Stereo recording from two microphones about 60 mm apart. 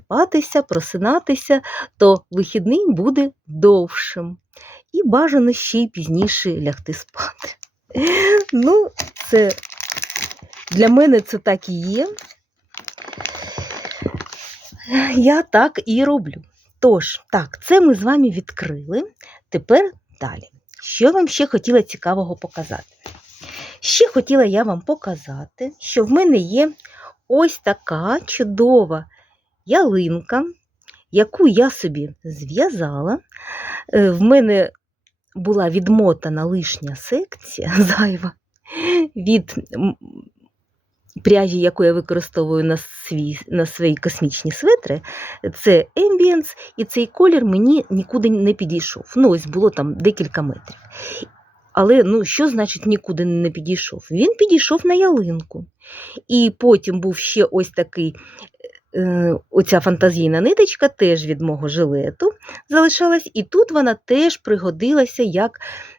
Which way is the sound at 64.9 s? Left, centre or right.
Centre.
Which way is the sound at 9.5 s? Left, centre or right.
Left.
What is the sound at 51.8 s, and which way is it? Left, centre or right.
Speech, right.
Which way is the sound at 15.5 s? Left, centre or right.
Centre.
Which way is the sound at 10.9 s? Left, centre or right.
Right.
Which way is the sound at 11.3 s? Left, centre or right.
Right.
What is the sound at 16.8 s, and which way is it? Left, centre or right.
Speech, right.